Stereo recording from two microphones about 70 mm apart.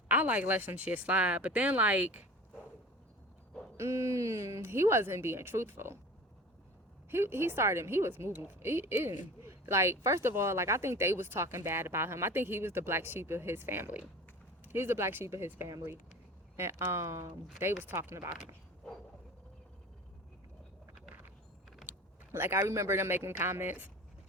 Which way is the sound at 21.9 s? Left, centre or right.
Right.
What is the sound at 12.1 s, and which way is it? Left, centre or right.
Speech, right.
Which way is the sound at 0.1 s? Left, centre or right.
Right.